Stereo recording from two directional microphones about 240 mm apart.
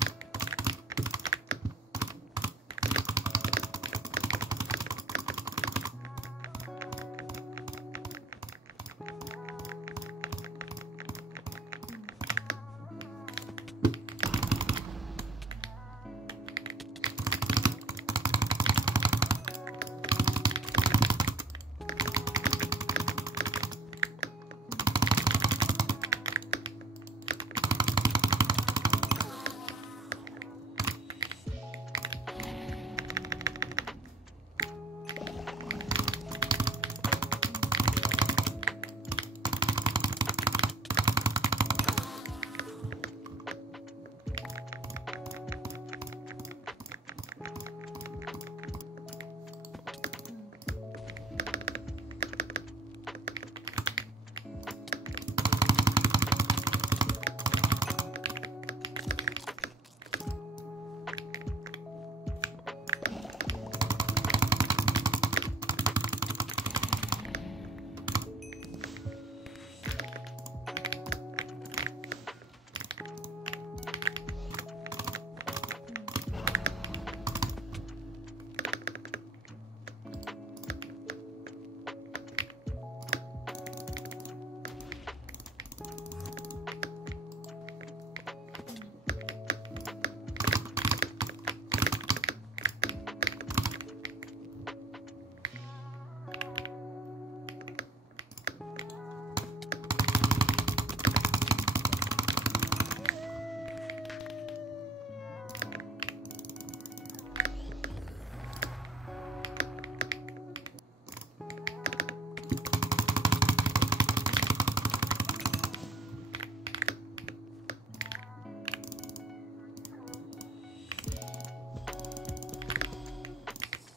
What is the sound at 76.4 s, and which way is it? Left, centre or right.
Typing, centre.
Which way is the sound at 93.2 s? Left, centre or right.
Centre.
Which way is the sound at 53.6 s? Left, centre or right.
Centre.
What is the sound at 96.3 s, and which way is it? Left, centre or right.
Music, centre.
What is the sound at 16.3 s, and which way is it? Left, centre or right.
Music, centre.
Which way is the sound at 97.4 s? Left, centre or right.
Right.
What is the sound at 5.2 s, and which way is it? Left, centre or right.
Typing, centre.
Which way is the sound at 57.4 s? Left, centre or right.
Centre.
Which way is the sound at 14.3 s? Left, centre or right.
Centre.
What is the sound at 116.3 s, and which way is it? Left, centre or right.
Computer keyboard, right.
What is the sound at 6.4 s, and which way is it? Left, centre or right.
Music, centre.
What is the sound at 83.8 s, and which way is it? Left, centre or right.
Music, centre.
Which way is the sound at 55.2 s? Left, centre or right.
Centre.